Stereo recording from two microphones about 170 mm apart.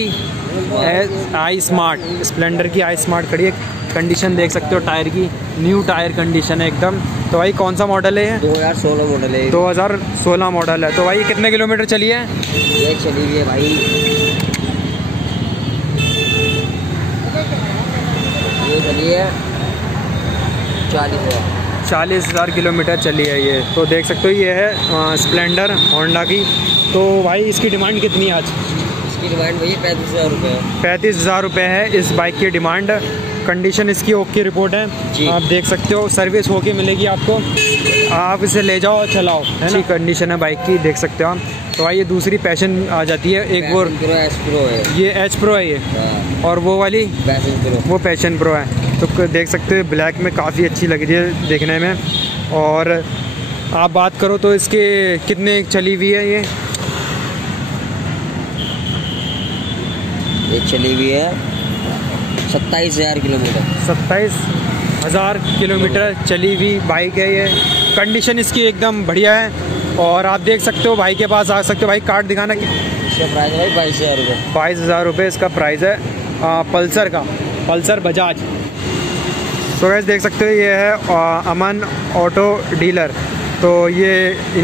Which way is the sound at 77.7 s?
45° right (ahead or behind).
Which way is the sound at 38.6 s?
20° right (ahead or behind).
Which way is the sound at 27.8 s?
45° right (ahead or behind).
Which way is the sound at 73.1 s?
40° right (ahead or behind).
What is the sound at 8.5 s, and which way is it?
Speech, 60° right (ahead or behind).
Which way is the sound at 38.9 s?
45° right (ahead or behind).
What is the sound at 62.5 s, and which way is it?
Speech, 55° right (ahead or behind).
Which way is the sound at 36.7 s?
35° right (ahead or behind).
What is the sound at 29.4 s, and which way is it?
Speech, 80° right.